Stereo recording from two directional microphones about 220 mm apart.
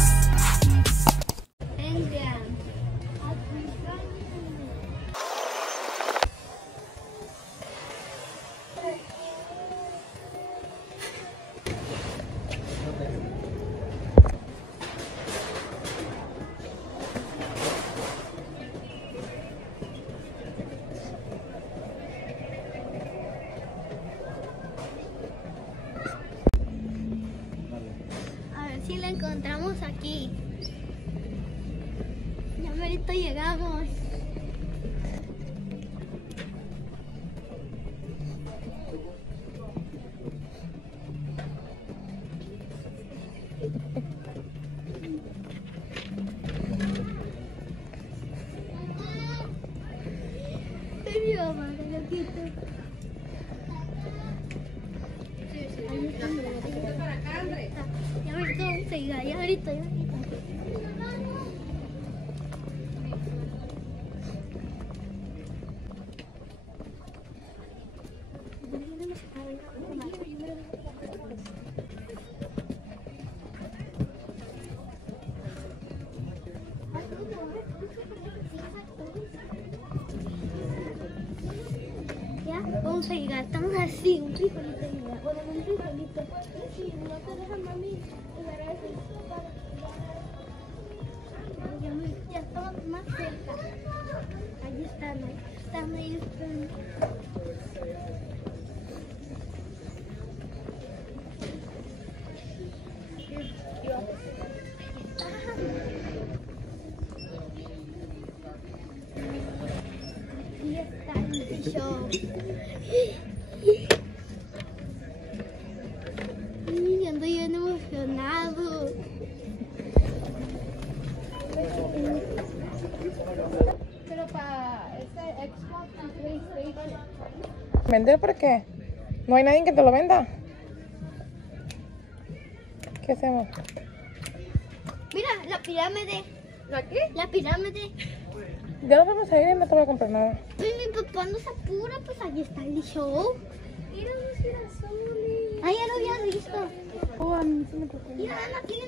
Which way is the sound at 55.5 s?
Centre (ahead or behind).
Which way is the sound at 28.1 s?
Centre (ahead or behind).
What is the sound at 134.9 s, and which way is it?
A child's voice, centre (ahead or behind).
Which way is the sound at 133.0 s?
45° left (ahead or behind).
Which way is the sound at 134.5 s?
Centre (ahead or behind).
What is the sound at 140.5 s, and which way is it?
A child's voice, centre (ahead or behind).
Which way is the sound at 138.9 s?
50° left (ahead or behind).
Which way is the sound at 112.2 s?
Centre (ahead or behind).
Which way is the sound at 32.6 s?
Centre (ahead or behind).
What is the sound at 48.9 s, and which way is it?
Children playing, centre (ahead or behind).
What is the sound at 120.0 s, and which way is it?
Run, centre (ahead or behind).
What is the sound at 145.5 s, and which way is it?
A child's voice, centre (ahead or behind).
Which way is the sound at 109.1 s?
Centre (ahead or behind).